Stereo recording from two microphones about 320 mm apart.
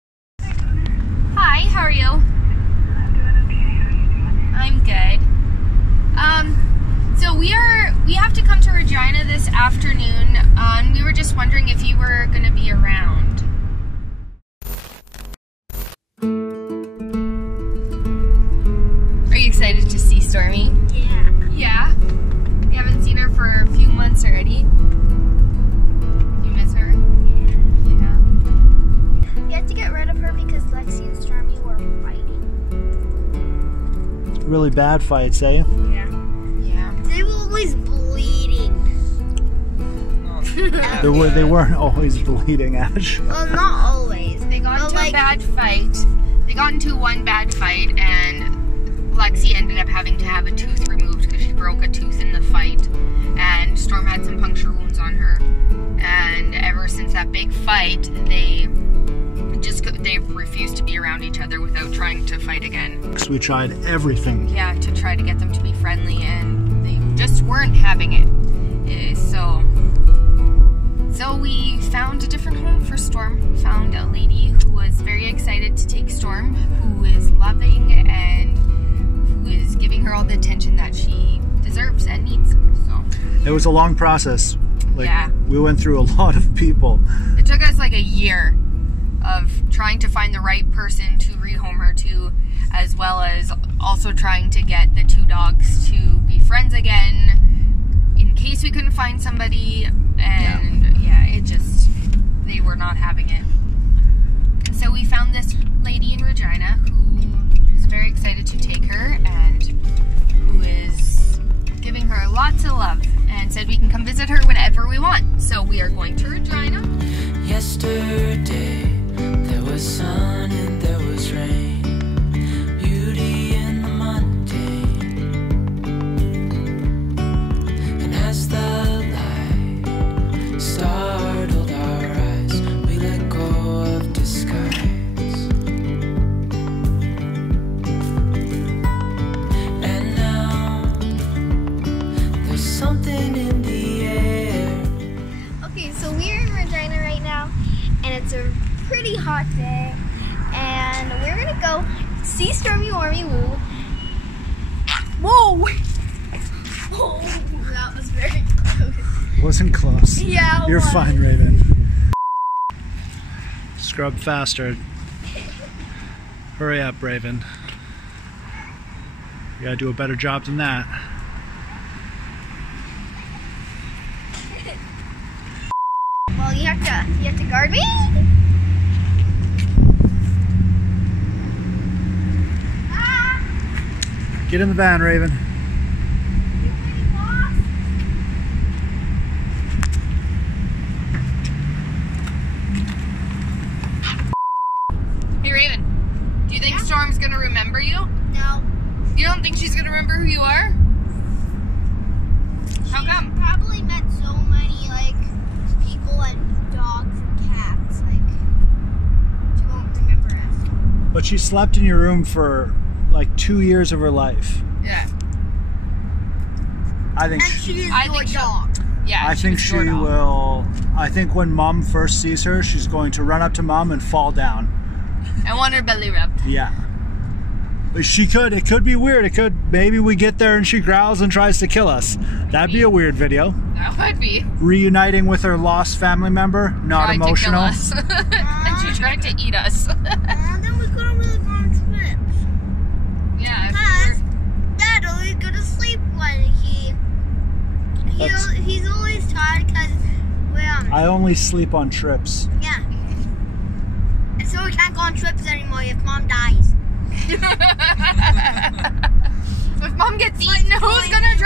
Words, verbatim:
Hi, how are you? I'm doing okay. How are you doing? I'm good. Um, so we are, we have to come to Regina this afternoon, uh, and we were just wondering if you were going to be around. Are you excited to see Stormy? Yeah. Yeah? You haven't seen her for a few months already? Do you miss her? Yeah. Yeah. We have to get rid of her because Lexi and Stormy were fighting. Really bad fights, eh? Yeah. Yeah. They were always bleeding. they, were, they weren't always bleeding, Ash. Well, not always. They got well, into like, a bad fight. They got into one bad fight, and Lexi ended up having to have a tooth removed because she broke a tooth in the fight, and Storm had some puncture wounds on her, and ever since that big fight, they just they refused to be around each other without trying to fight again. Because we tried everything. Yeah, to try to get them to be friendly, and they just weren't having it. Uh, so, so we found a different home for Storm. Found a lady who was very excited to take Storm, who is loving and is giving her all the attention that she deserves and needs. So it was a long process. Like, yeah. We went through a lot of people. It took us like a year of trying to find the right person to rehome her to, as well as also trying to get the two dogs to be friends again in case we couldn't find somebody. And yeah, yeah it just, they were not having it. And so we found this lady in Regina who is very excited to take her and who is giving her lots of love and said we can come visit her whenever we want. So we are going to Regina. Yesterday there was sun and there was rain, beauty in the mundane, and as the light startled our eyes, we let go of disguise. Something in the air. Okay, so we're in Regina right now, and it's a pretty hot day, and we're gonna go see Stormy Warmy Woo. Whoa! Oh, that was very close. Wasn't close. Yeah, it You're was. fine, Raven. Scrub faster. Hurry up, Raven. You gotta do a better job than that. Well, you have to, you have to guard me. Ah. Get in the van, Raven. Hey, Raven. Do you think yeah. Storm's gonna remember you? No. You don't think she's gonna remember who you are? She How come? Probably met so many like. and dogs and cats, like, she won't remember us. But she slept in your room for like two years of her life. Yeah. I think and she, she is I your think dog. Yeah. I she think she will. I think when Mom first sees her, she's going to run up to Mom and fall down. I want her belly rubbed. Yeah. But she could. It could be weird. It could. Maybe we get there and she growls and tries to kill us. That'd be a weird video. That would be. Reuniting with her lost family member. Not tried emotional. To kill us. And she tried to eat us. And then we couldn't really go on trips. Yeah. Because Dad always go to sleep when he. he he's always tired because we um. I only sleep on trips. Yeah. And so we can't go on trips anymore if Mom dies. If Mom gets eaten, who's gonna drive?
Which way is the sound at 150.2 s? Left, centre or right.
Centre.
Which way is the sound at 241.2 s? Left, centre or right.
Centre.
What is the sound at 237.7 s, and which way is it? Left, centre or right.
Vehicle, centre.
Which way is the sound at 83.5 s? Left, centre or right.
Centre.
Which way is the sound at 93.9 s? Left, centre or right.
Centre.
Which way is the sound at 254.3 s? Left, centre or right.
Left.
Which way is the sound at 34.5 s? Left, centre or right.
Centre.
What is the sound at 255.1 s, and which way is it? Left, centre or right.
Speech, centre.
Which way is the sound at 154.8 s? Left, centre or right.
Centre.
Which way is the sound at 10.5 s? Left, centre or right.
Centre.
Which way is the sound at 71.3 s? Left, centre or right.
Centre.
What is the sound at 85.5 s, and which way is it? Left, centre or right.
Speech, centre.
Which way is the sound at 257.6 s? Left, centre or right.
Right.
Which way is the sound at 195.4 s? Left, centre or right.
Centre.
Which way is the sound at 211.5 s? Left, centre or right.
Left.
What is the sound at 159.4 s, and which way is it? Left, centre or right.
A woman's voice, centre.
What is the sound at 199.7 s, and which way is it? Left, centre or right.
Speech, right.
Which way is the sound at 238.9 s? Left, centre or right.
Centre.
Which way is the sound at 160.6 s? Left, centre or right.
Centre.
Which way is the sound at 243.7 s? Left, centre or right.
Centre.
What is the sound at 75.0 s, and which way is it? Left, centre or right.
Music, centre.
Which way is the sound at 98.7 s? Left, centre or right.
Centre.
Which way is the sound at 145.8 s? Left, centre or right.
Centre.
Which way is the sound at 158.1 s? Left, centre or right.
Centre.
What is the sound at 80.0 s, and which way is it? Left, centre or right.
A woman's voice, right.